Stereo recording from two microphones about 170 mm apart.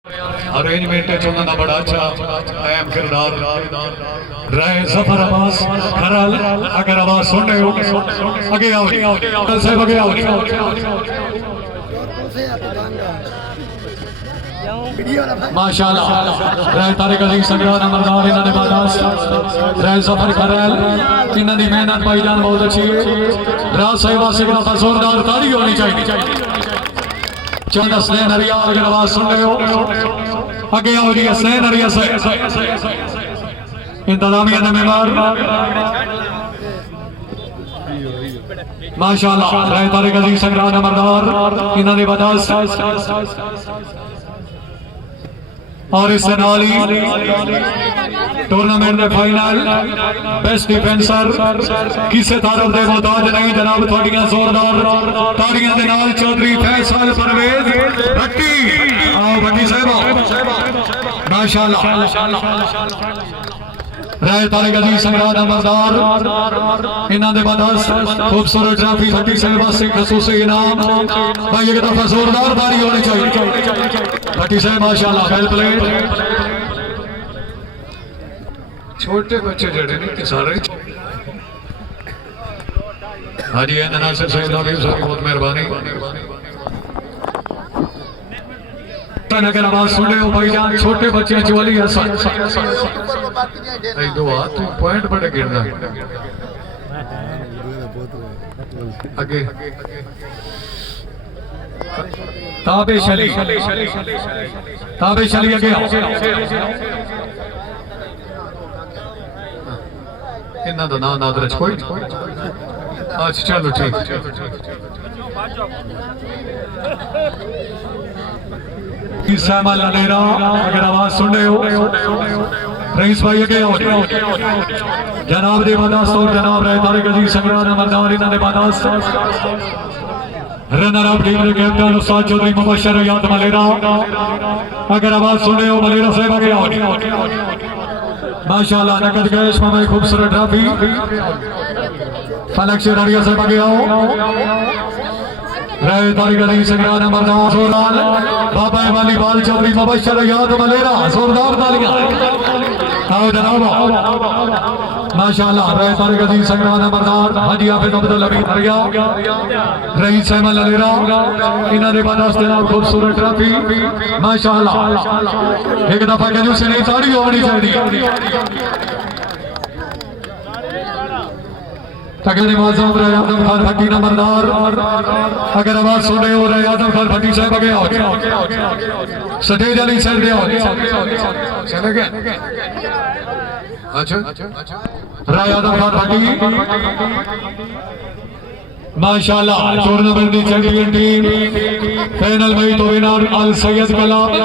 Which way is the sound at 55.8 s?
65° right (ahead or behind).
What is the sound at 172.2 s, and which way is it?
A man's voice, 30° right (ahead or behind).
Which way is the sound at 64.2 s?
55° right (ahead or behind).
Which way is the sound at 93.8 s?
35° right (ahead or behind).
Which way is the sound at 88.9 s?
40° right (ahead or behind).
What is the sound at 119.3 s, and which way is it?
A man's voice, 40° right (ahead or behind).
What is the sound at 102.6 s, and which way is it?
A man's voice, 30° right (ahead or behind).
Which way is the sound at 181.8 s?
30° right (ahead or behind).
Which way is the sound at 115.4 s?
45° right (ahead or behind).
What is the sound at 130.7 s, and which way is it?
A man's voice, 35° right (ahead or behind).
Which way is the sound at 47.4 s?
60° right (ahead or behind).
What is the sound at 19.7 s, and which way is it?
A man's voice, 25° right (ahead or behind).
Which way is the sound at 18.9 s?
45° right (ahead or behind).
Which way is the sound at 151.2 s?
30° right (ahead or behind).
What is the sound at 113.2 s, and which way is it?
A man's voice, 30° right (ahead or behind).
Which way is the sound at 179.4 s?
50° right (ahead or behind).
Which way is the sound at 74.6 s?
45° right (ahead or behind).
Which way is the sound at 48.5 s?
35° right (ahead or behind).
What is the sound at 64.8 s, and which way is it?
A man's voice, 50° right (ahead or behind).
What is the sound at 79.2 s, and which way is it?
A man's voice, 40° right (ahead or behind).